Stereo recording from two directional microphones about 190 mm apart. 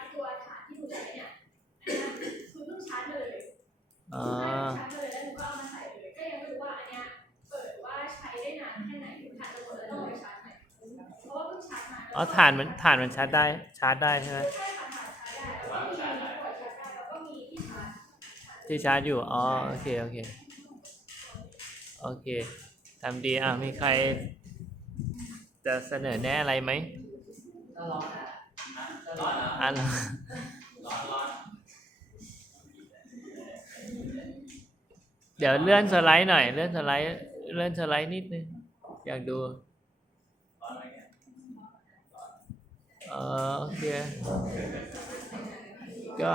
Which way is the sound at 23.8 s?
30° right (ahead or behind).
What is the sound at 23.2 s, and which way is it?
Speech, 5° right (ahead or behind).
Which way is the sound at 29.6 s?
Centre (ahead or behind).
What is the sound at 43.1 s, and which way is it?
Speech, centre (ahead or behind).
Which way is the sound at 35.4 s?
5° left (ahead or behind).